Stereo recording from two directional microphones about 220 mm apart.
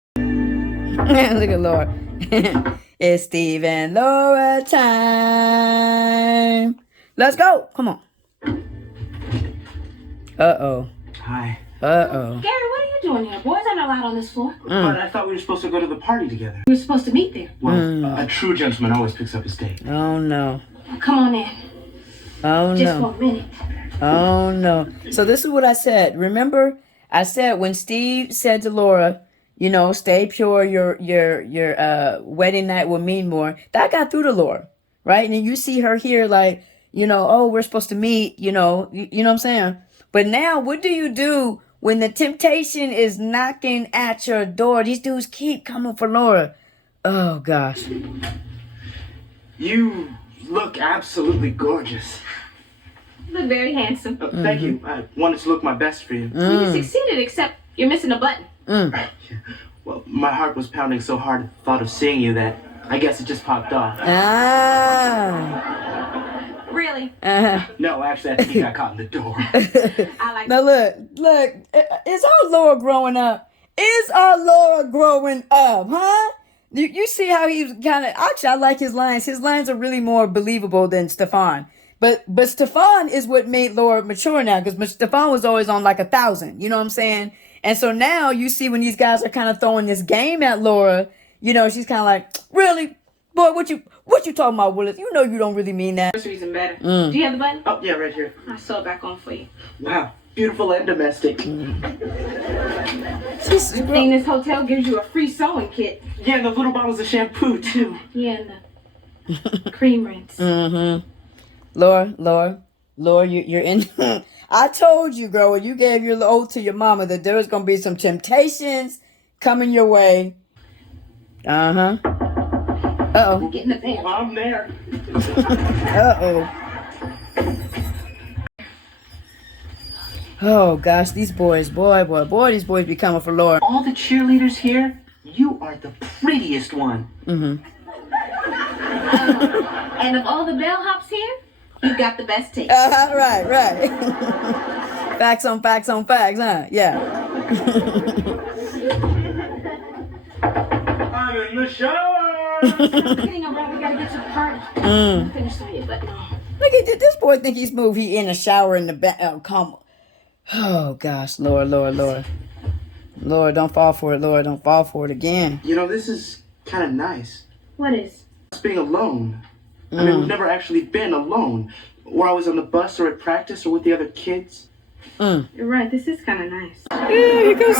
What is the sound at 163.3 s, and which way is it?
Speech, 15° left (ahead or behind).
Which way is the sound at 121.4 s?
10° left (ahead or behind).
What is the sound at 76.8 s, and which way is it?
A woman's voice, centre (ahead or behind).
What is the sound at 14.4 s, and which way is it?
Speech, 25° right (ahead or behind).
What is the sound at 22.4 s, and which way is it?
Speech, 10° left (ahead or behind).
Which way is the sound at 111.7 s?
15° left (ahead or behind).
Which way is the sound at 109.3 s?
20° left (ahead or behind).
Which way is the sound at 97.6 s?
10° right (ahead or behind).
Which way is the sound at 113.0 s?
25° left (ahead or behind).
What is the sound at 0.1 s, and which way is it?
Music, centre (ahead or behind).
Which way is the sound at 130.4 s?
15° left (ahead or behind).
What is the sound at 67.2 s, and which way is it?
A woman's voice, 10° left (ahead or behind).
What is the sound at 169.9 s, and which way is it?
Speech, 15° left (ahead or behind).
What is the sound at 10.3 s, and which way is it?
A woman's voice, 5° right (ahead or behind).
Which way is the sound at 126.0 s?
10° left (ahead or behind).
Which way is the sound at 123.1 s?
15° left (ahead or behind).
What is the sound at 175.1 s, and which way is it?
Speech, 25° left (ahead or behind).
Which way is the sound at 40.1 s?
5° left (ahead or behind).